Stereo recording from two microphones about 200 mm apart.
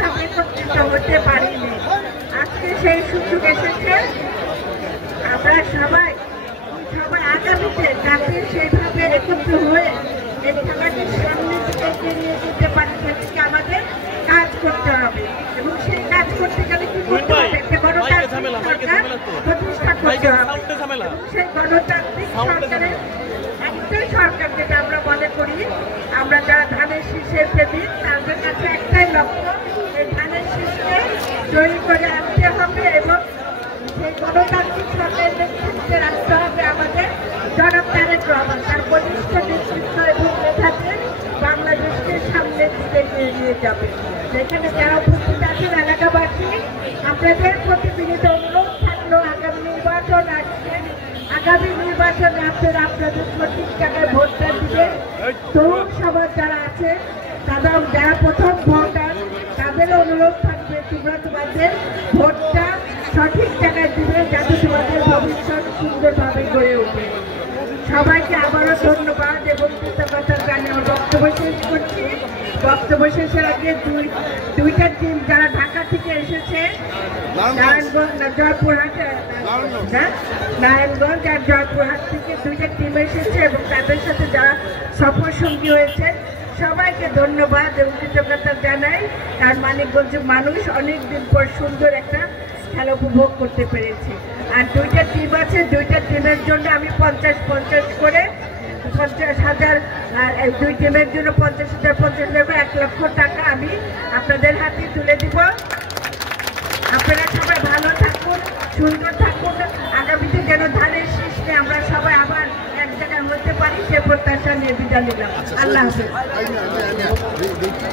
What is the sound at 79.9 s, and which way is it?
A man's voice, 60° right (ahead or behind).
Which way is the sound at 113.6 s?
60° right (ahead or behind).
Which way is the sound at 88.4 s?
60° right (ahead or behind).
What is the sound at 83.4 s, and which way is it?
A man's voice, 65° right (ahead or behind).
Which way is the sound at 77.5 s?
60° right (ahead or behind).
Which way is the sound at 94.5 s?
60° right (ahead or behind).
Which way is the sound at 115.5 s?
45° right (ahead or behind).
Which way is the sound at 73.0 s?
60° right (ahead or behind).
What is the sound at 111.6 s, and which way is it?
A man's voice, 60° right (ahead or behind).